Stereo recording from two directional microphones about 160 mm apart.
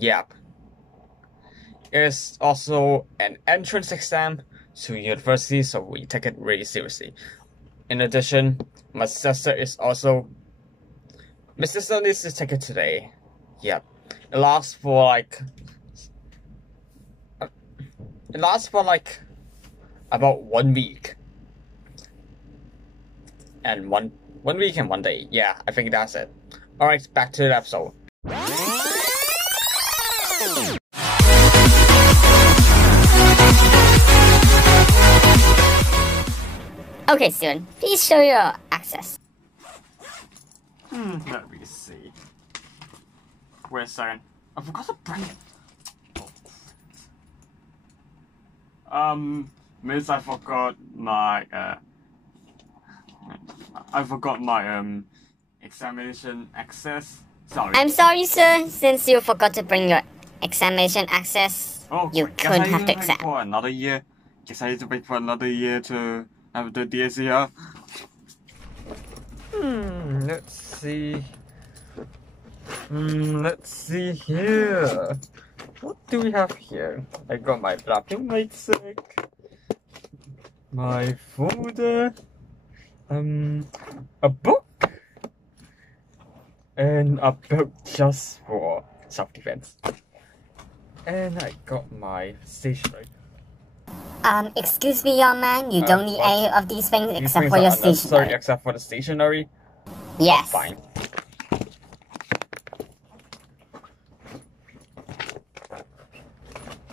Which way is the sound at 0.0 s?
20° right (ahead or behind).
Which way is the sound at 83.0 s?
5° right (ahead or behind).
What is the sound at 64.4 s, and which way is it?
Speech, 15° right (ahead or behind).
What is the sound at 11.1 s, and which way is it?
Speech, 25° right (ahead or behind).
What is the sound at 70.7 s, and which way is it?
Mechanisms, 5° left (ahead or behind).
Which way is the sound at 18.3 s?
25° right (ahead or behind).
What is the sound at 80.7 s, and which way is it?
Speech, 5° right (ahead or behind).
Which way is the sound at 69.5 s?
Centre (ahead or behind).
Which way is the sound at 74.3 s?
Centre (ahead or behind).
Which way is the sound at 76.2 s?
5° right (ahead or behind).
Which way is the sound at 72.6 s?
5° right (ahead or behind).